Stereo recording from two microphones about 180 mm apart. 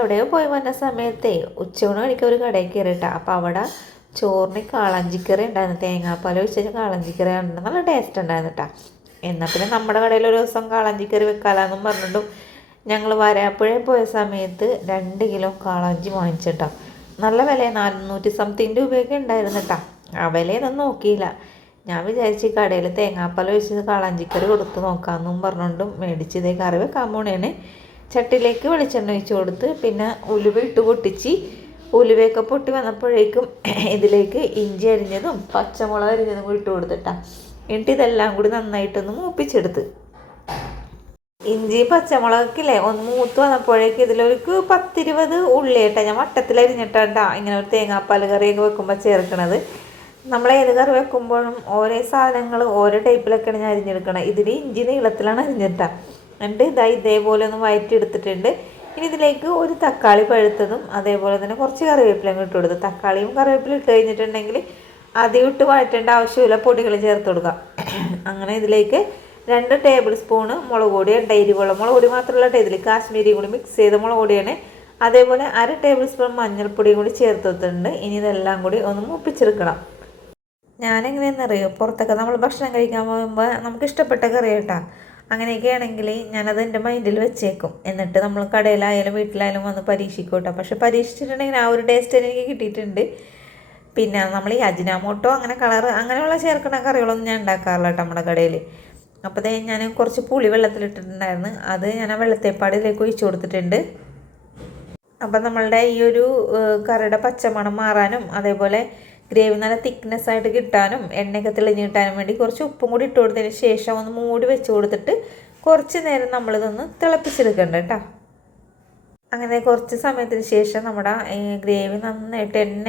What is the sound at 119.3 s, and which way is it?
A woman's voice, 10° left (ahead or behind).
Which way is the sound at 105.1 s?
10° left (ahead or behind).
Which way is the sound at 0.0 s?
10° left (ahead or behind).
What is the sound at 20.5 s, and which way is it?
A woman's voice, 10° left (ahead or behind).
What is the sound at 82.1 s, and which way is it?
A woman's voice, 10° left (ahead or behind).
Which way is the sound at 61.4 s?
10° left (ahead or behind).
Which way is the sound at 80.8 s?
10° left (ahead or behind).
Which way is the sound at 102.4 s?
10° left (ahead or behind).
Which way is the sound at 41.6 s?
10° left (ahead or behind).